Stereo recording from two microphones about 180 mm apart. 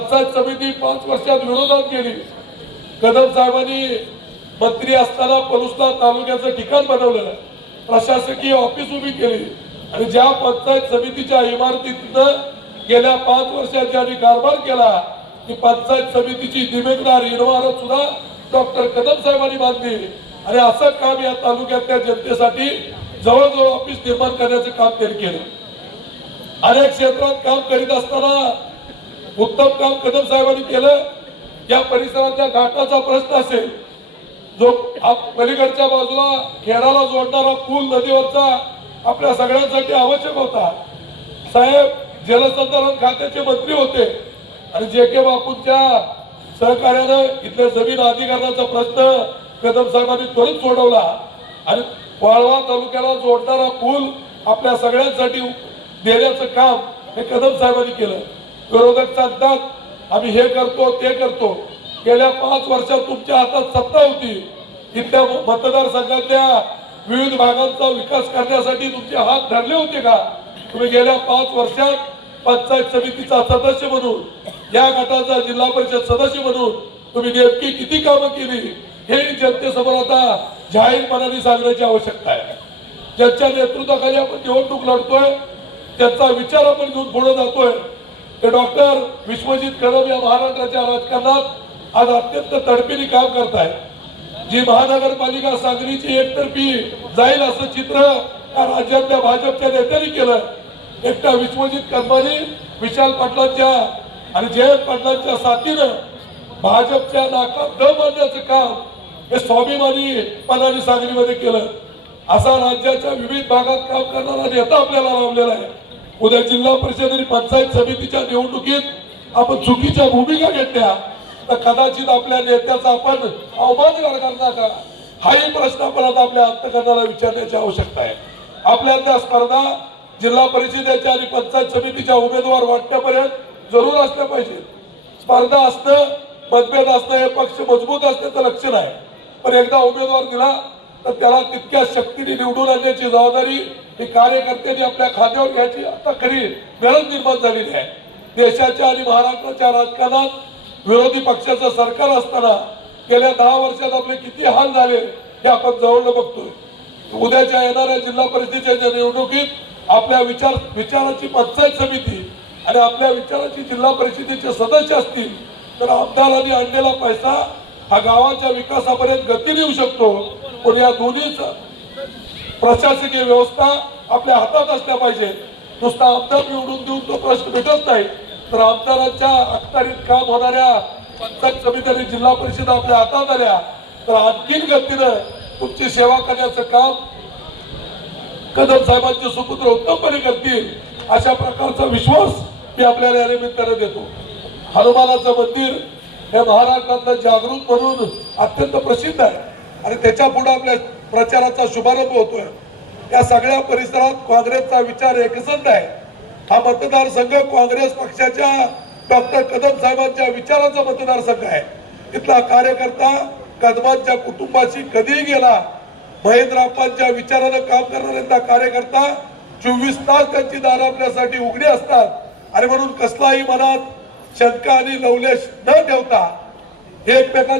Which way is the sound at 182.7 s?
35° left (ahead or behind).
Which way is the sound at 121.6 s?
35° left (ahead or behind).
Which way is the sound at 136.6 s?
35° left (ahead or behind).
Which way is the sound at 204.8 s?
45° left (ahead or behind).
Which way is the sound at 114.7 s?
30° left (ahead or behind).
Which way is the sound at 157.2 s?
35° left (ahead or behind).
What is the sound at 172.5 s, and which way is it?
A man's voice, 35° left (ahead or behind).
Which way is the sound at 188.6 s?
35° left (ahead or behind).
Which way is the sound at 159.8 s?
35° left (ahead or behind).